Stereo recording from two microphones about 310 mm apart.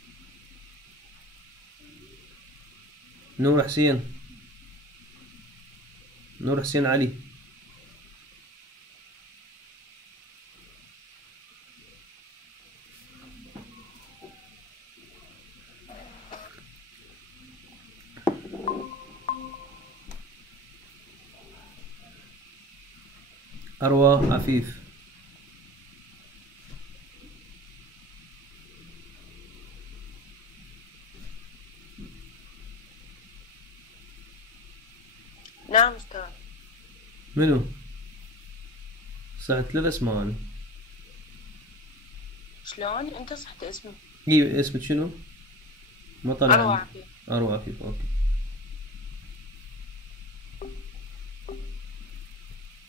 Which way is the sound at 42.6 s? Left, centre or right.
Centre.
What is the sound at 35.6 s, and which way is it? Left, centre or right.
Speech, left.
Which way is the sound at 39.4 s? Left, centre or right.
Centre.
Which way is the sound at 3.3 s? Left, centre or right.
Centre.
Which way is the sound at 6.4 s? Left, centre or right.
Centre.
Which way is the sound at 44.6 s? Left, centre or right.
Right.